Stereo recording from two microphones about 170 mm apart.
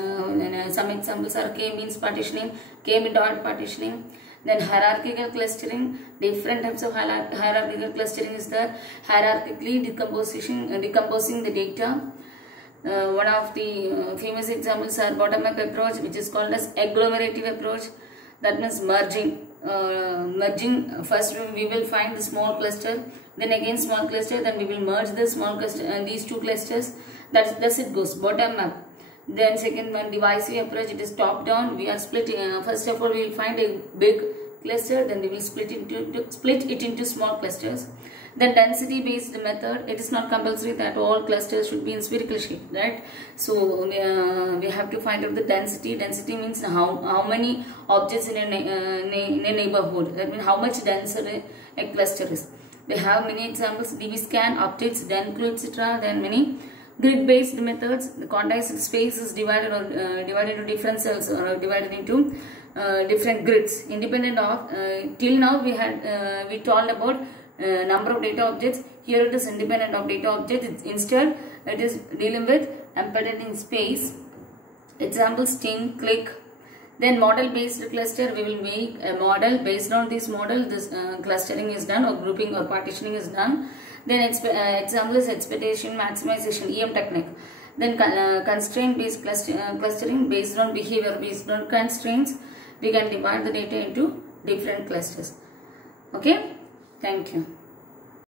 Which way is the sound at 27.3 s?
70° right (ahead or behind).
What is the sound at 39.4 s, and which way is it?
A woman's voice, 70° right (ahead or behind).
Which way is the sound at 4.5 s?
70° right (ahead or behind).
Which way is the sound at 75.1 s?
60° right (ahead or behind).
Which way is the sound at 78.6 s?
70° right (ahead or behind).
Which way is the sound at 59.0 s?
70° right (ahead or behind).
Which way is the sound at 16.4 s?
80° right.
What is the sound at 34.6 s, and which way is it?
A woman's voice, 65° right (ahead or behind).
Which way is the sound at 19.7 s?
70° right (ahead or behind).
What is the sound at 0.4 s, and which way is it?
A woman's voice, 65° right (ahead or behind).